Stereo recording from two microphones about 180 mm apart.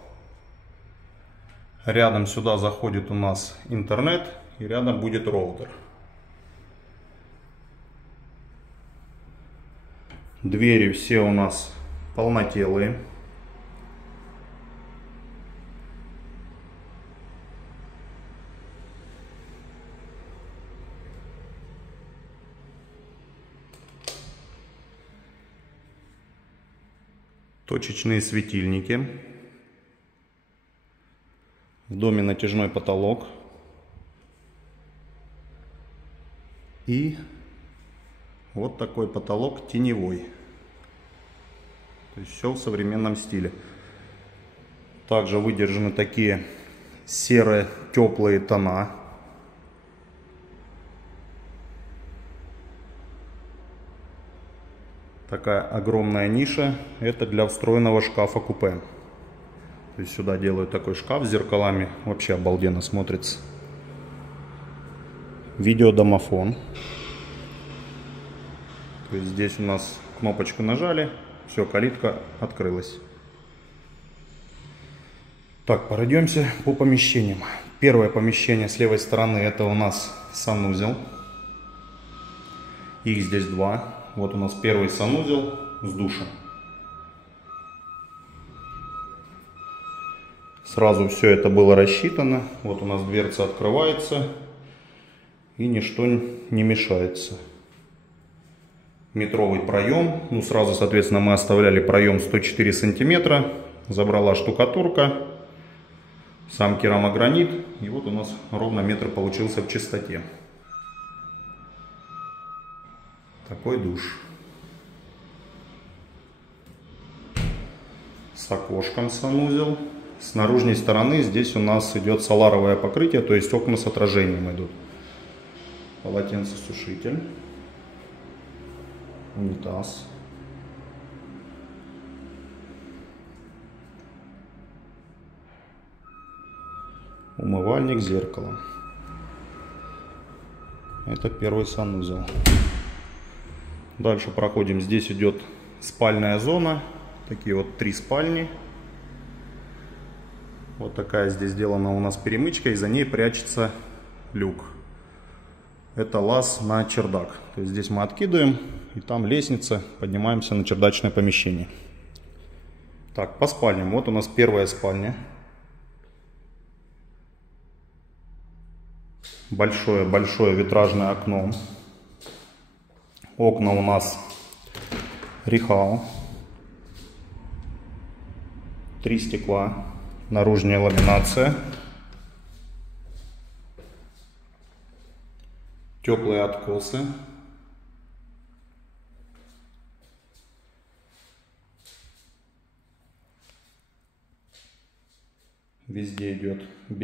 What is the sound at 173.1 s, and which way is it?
Speech, 15° right (ahead or behind).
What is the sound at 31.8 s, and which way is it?
Speech, 30° right (ahead or behind).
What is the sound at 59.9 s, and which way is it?
A man's voice, 20° right (ahead or behind).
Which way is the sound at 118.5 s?
15° right (ahead or behind).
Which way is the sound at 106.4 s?
10° right (ahead or behind).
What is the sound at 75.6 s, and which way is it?
Speech, 10° right (ahead or behind).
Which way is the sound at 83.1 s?
10° right (ahead or behind).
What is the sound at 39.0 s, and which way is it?
Speech, 5° right (ahead or behind).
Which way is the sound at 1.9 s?
5° right (ahead or behind).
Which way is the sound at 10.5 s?
10° right (ahead or behind).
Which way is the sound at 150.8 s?
10° right (ahead or behind).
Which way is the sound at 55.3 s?
10° right (ahead or behind).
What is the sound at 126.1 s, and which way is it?
Speech, 25° right (ahead or behind).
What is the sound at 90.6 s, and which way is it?
A man's voice, 15° right (ahead or behind).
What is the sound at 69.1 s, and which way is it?
Speech, 20° right (ahead or behind).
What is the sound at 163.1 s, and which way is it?
A man's voice, 20° right (ahead or behind).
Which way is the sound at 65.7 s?
35° right (ahead or behind).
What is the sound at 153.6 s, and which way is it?
A man's voice, 15° right (ahead or behind).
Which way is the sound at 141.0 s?
25° right (ahead or behind).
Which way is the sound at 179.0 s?
5° right (ahead or behind).